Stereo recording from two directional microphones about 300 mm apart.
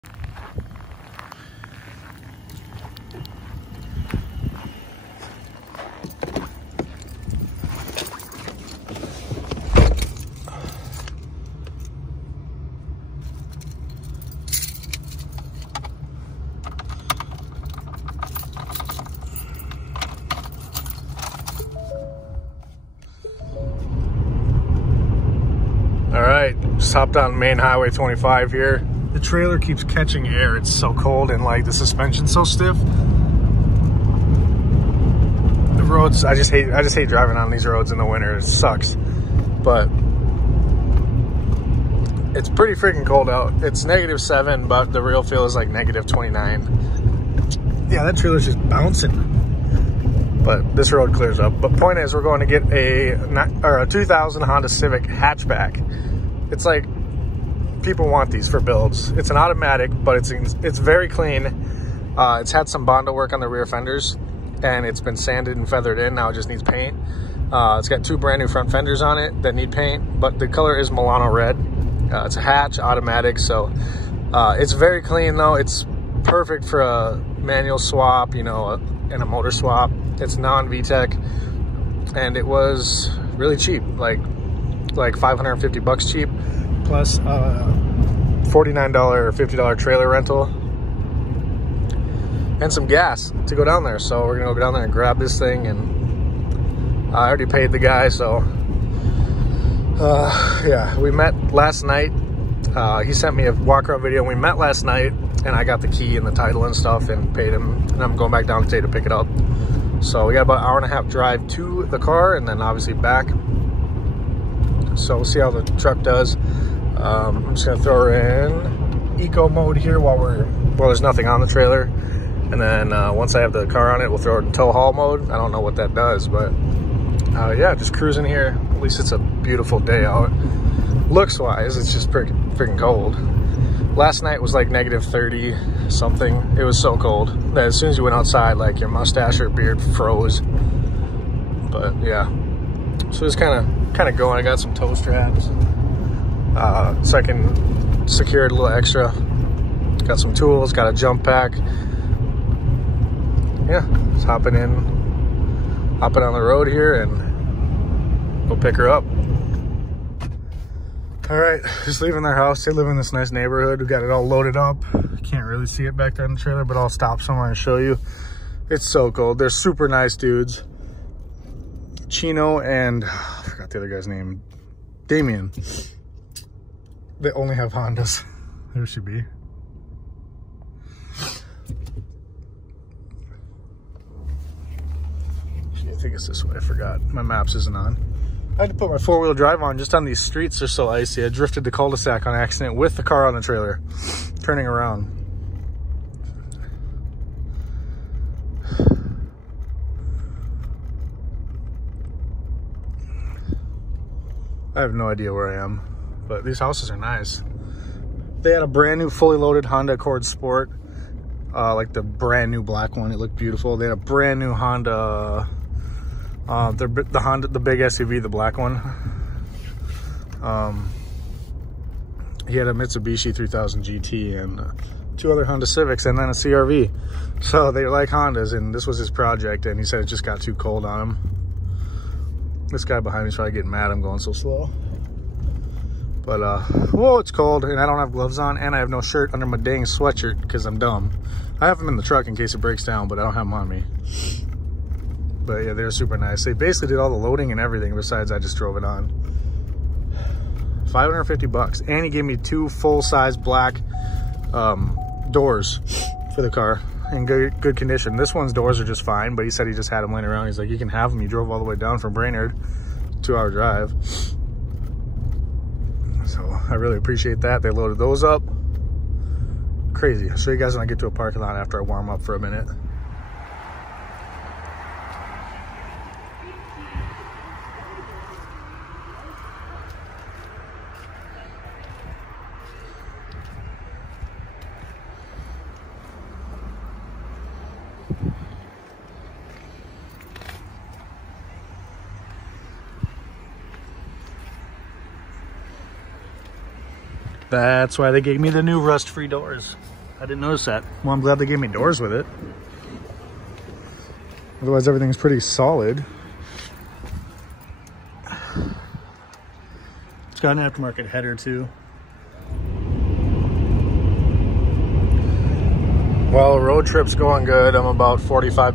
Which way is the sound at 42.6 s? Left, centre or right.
Centre.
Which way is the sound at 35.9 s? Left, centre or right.
Centre.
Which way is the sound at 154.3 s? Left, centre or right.
Centre.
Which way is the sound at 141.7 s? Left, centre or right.
Centre.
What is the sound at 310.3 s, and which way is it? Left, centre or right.
Speech, left.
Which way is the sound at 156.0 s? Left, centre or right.
Centre.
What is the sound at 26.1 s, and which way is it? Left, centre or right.
Vehicle, centre.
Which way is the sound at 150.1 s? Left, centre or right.
Centre.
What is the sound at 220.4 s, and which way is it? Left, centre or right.
Speech, centre.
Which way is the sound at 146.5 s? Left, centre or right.
Centre.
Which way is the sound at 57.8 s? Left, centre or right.
Centre.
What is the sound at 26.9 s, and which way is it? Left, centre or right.
Speech, centre.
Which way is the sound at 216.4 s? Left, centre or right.
Centre.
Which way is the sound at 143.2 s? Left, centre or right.
Centre.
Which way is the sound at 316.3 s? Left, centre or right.
Centre.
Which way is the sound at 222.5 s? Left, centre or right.
Centre.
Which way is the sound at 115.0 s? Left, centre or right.
Centre.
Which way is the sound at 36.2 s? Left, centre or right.
Centre.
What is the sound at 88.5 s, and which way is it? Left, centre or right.
Speech, centre.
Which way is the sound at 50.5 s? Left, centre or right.
Centre.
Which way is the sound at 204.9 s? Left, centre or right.
Centre.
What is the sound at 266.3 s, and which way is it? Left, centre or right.
Speech, centre.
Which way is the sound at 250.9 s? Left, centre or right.
Centre.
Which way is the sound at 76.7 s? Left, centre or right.
Centre.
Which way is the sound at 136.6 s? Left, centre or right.
Centre.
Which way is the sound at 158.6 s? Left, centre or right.
Centre.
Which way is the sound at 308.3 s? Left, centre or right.
Centre.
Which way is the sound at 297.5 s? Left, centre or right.
Centre.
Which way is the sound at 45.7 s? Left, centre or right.
Centre.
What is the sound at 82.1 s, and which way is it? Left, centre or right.
Speech, centre.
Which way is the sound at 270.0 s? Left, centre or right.
Centre.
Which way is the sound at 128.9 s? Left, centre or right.
Centre.